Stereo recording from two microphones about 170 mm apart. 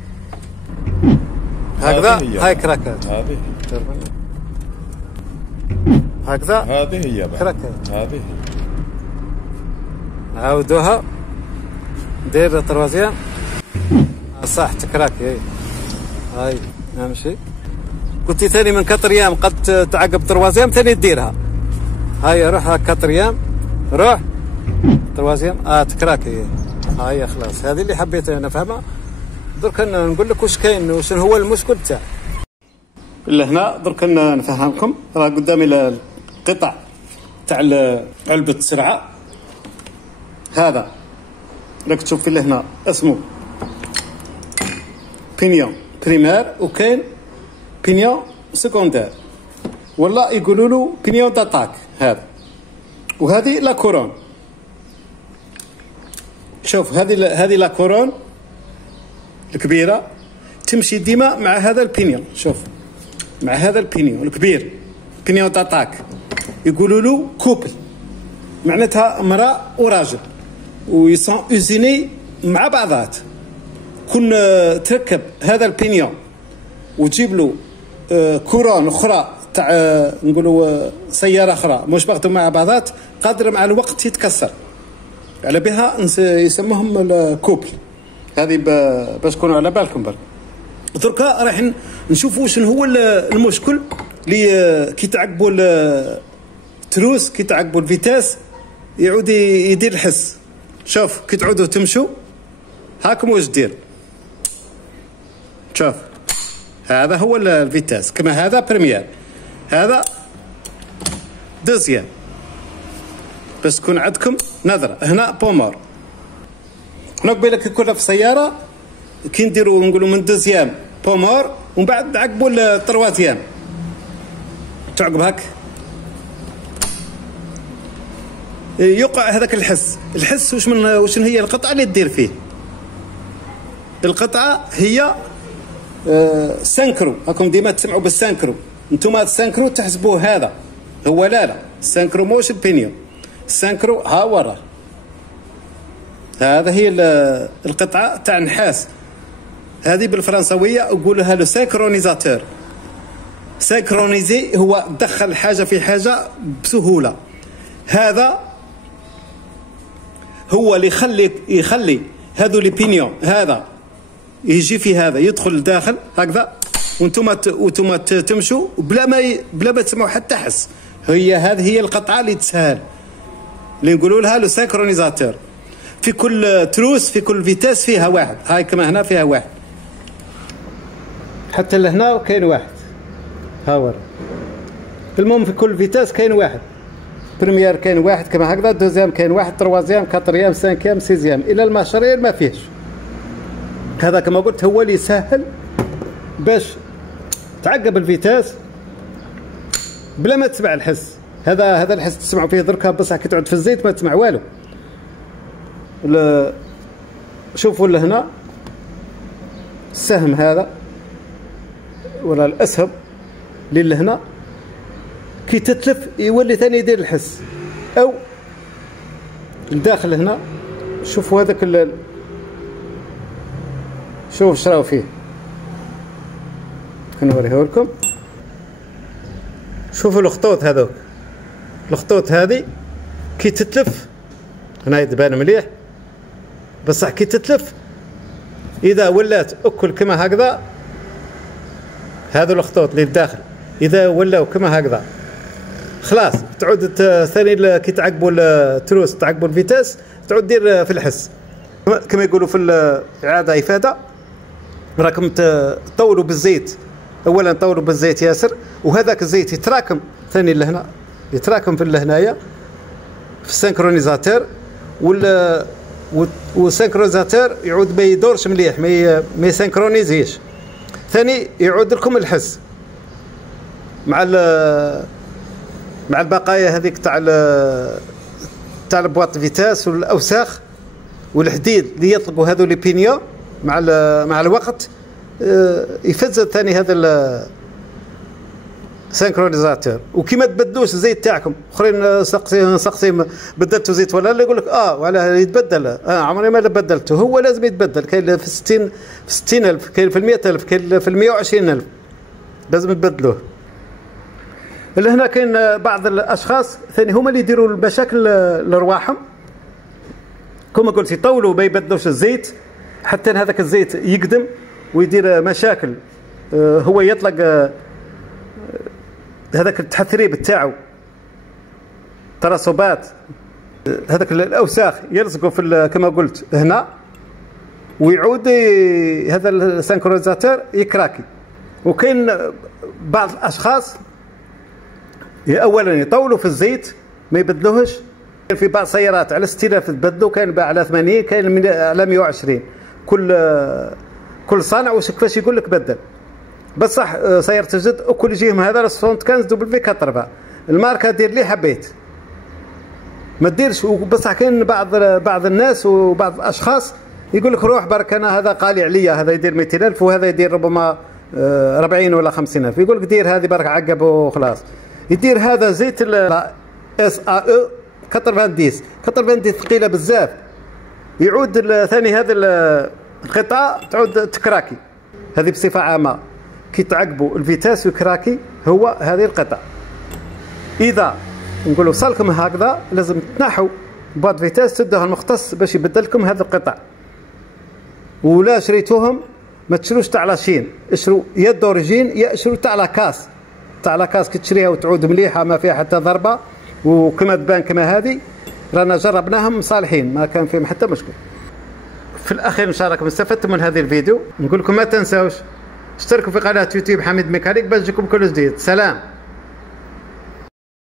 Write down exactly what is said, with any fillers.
هكذا هاي كراكة هذه هكذا هذه هي كراكة هذه عاودوها دير طروازيان صح تكراكي هاي هاي اهم شيء كنتي ثاني من كتر ايام قد تعقب طروازيام ثاني تديرها هاي روح كتر ايام روح طروازيام اه تكراكي هاي خلاص هذه اللي حبيت انا افهمها درك نقول لك واش كاين وشنو هو المشكل تاعك الا هنا درك نفهمكم راه قدامي القطع تاع علبه السرعه هذا راك تشوف فيه هنا اسمه بينيون بريمير وكاين بينيون سكوندير ولا يقولوا له بينيون داتاك هذا وهذه لا كورون شوف هذه هذه لا كورون الكبيره تمشي ديما مع هذا البينيون شوف مع هذا البينيون الكبير بينيون داتاك يقولوا له كوبل معناتها امراه وراجل ويسون اوزيني مع بعضات كون تركب هذا البينيون وتجيب له كورون اخرى تاع نقولوا سياره اخرى مش باغتو مع بعضات قادر مع الوقت يتكسر على بها يسموهم الكوبل هذه باش تكونوا على بالكم برك دركا راح نشوفوا شنو هو المشكل اللي كي تعقبوا التروس كي تعقبوا الفيتاس يعود يدير الحس شوف كي تعودوا تمشوا هاكم واش دير شوف هذا هو الفيتاس كما هذا بريمير هذا دوزيام باش تكون عندكم نظره هنا بومور هنا قبيله كي كنا في السياره كي نديروا نقولوا من دوزيام بومور ومن بعد عقبوا الطروازيام تعقب هاك يوقع هذاك الحس الحس واش من واش هي القطعه اللي دير فيه القطعه هي آه سانكرو راكم ديما تسمعوا بالسانكرو نتوما السانكرو تحسبوه هذا هو لا لا السانكرو موش البينيون السانكرو ها وراه هذا هي القطعه تاع النحاس هذه بالفرنسويه يقولها لو سانكرونيزاتور سانكرونيزي هو دخل حاجه في حاجه بسهوله هذا هو اللي يخلي يخلي هذو لي بينيون هذا يجي في هذا يدخل لداخل هكذا وانتم وانتم تمشوا بلا ما ي... بلا ما تسمعوا حتى حس هي هذه هي القطعه اللي تسهل اللي نقولوا لها لو سانكرونيزاتور في كل تروس في كل فيتاس فيها واحد هاي كما هنا فيها واحد حتى لهنا وكاين واحد ها ورا المهم في كل فيتاس كاين واحد بريمير كاين واحد كما هكذا دوزيام كاين واحد تروازيام كاتريام سانكيام سيزيام الى الماشرير ما فيهش هذا كما قلت هو اللي يسهل باش تعقب الفيتاس بلا ما تسمع الحس هذا هذا الحس تسمعوا فيه دركا بصح كي تعود في الزيت ما تسمع والو شوفوا لهنا السهم هذا ولا الاسهم اللي لهنا كي تتلف يولي ثاني يدير الحس، او الداخل هنا شوفوا هذاك ال شوف اش راهو فيه، كنوريه لكم. شوفوا الخطوط هذوك، الخطوط هذه كي تتلف هنا تبان مليح، بصح كي تتلف اذا ولات اكل كما هكذا، هذو الخطوط اللي الداخل اذا ولاو كما هكذا خلاص تعود ثاني كي تعقبوا التروس تعقبوا الفيتاس تعود دير في الحس كما يقولوا في الاعاده افاده. راكم تطولوا بالزيت، اولا طولوا بالزيت ياسر، وهذاك الزيت يتراكم ثاني لهنا، يتراكم في لهنايا في السنكرونيزاتور، وال والسنكرونيزاتور يعود ما يدورش مليح، ما ما يسنكرونيزيش. ثاني يعود لكم الحس مع مع البقايا هذيك تاع تاع البواط فيتاس والاوساخ والحديد اللي يطلقوا هذو لي بينيو مع مع الوقت يفزد ثاني هذا السنكرونيزاتور. وكي ما تبدلوش الزيت تاعكم، اخرين سقسي سقسي بدلتوا زيت ولا لا، يقول لك اه ولا يتبدل، اه عمري ما بدلته، هو لازم يتبدل. كاين في ستين في ستين ألف، كاين في المئة ألف، كاين في المئة وعشرين ألف، لازم تبدلوه. لهنا كاين بعض الاشخاص ثاني هما اللي يديروا المشاكل لرواحهم، كما قلت يطولوا ما يبدلوش الزيت حتى هذاك الزيت يقدم ويدير مشاكل، هو يطلق هذاك التحثريب تاعو ترسبات، هذاك الاوساخ يلصقوا في كما قلت هنا، ويعود هذا السنكرونيزاتور يكراكي. وكاين بعض الاشخاص اولا يطولوا في الزيت ما يبدلوهش، في بعض السيارات على ستين ألف تبدلوا، كاين على ثمانين، كاين على مئة وعشرين، كل كل صانع واش كيفاش يقول لك بدل. بصح سيارة الجد وكل يجيهم هذا خمسة وسبعين دبل في أربعة الماركه دير اللي حبيت ما ديرش. بصح كاين بعض بعض الناس وبعض الاشخاص يقول لك روح برك انا هذا قالي عليا، هذا يدير مئتين ألف وهذا يدير ربما أربعين ولا خمسين ألف، يقول لك دير هذه برك عقب وخلاص. يدير هذا زيت اس ا او تسعين تسعين ثقيله بزاف، يعود ثاني هذا القطعه تعود تكراكي. هذه بصفه عامه كي تعقبوا الفيتاس وكراكي هو هذه القطع. اذا نقولوا صالكم هكذا لازم تنحوا بواط فيتاس تدوها المختص باش يبدل لكم هذه القطع، ولا شريتوهم ما تشروش تاع لاشين، اشروا يا دوريجين يا اشروا تاع لاكاس. تاع لاكاس كي تشريها وتعود مليحه ما فيها حتى ضربه، وكما تبان كما هذه رانا جربناهم صالحين ما كان فيهم حتى مشكل. في الاخير ان شاء الله راكم استفدتم من هذه الفيديو، نقول لكم ما تنساوش اشتركوا في قناه يوتيوب حميد ميكانيك باش يجيكم كل جديد. سلام.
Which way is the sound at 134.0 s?
55° right (ahead or behind).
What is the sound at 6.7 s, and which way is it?
Speech, 45° left (ahead or behind).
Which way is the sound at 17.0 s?
10° left (ahead or behind).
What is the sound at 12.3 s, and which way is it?
Speech, 10° left (ahead or behind).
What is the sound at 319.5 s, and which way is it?
A man's voice, 15° left (ahead or behind).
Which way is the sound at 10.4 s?
10° left (ahead or behind).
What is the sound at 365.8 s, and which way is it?
A man's voice, 10° left (ahead or behind).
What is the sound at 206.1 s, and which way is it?
Speech, 20° left (ahead or behind).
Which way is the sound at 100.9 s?
60° right (ahead or behind).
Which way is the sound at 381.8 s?
25° left (ahead or behind).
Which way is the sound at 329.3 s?
25° left (ahead or behind).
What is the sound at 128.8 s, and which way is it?
A man's voice, 55° right (ahead or behind).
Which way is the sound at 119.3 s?
50° right (ahead or behind).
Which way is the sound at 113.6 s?
55° right (ahead or behind).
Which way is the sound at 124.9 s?
40° right (ahead or behind).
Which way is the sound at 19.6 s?
Centre (ahead or behind).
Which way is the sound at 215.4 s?
30° left (ahead or behind).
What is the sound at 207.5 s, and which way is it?
Speech, 20° left (ahead or behind).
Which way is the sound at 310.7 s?
15° left (ahead or behind).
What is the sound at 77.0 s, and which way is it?
A man's voice, 35° right (ahead or behind).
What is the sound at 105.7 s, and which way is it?
A man's voice, 65° right (ahead or behind).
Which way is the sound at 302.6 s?
5° right (ahead or behind).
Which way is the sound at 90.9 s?
40° right (ahead or behind).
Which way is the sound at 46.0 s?
30° right (ahead or behind).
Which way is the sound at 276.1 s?
Centre (ahead or behind).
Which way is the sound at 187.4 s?
30° left (ahead or behind).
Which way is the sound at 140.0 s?
45° right (ahead or behind).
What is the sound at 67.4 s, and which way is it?
A man's voice, 25° right (ahead or behind).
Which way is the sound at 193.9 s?
30° left (ahead or behind).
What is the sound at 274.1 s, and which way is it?
A man's voice, centre (ahead or behind).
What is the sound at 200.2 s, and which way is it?
A man's voice, 45° left (ahead or behind).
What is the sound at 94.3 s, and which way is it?
Speech, 40° right (ahead or behind).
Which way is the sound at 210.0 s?
30° left (ahead or behind).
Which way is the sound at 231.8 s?
5° left (ahead or behind).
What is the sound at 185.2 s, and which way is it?
Speech, 45° left (ahead or behind).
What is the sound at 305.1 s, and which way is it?
A man's voice, 10° left (ahead or behind).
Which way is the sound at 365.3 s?
30° left (ahead or behind).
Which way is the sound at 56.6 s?
35° right (ahead or behind).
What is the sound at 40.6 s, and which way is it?
Speech, 25° right (ahead or behind).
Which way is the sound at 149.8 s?
50° right (ahead or behind).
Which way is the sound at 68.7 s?
20° right (ahead or behind).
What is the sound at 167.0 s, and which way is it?
Speech, 65° right (ahead or behind).